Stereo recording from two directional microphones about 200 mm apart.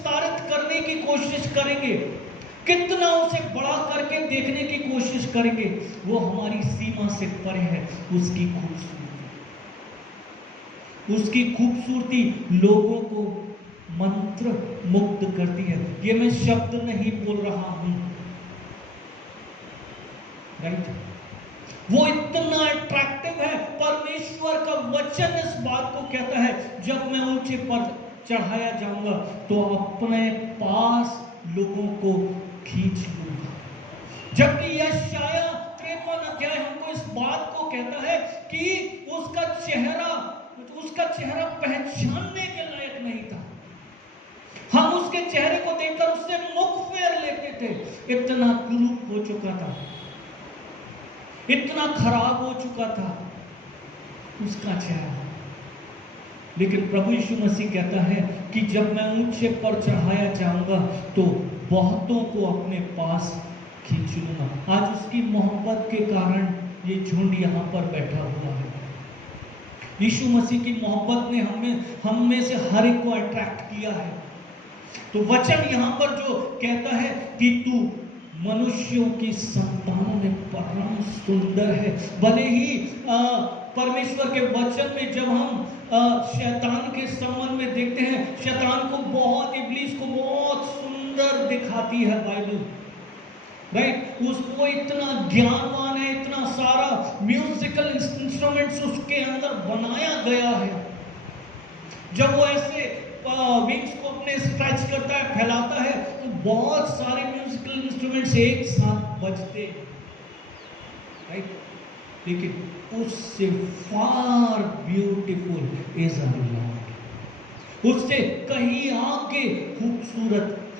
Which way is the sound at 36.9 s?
40° right (ahead or behind).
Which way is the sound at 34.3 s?
40° right (ahead or behind).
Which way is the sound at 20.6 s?
40° right (ahead or behind).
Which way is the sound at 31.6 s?
40° right (ahead or behind).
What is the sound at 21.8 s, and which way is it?
A woman's voice, 40° right (ahead or behind).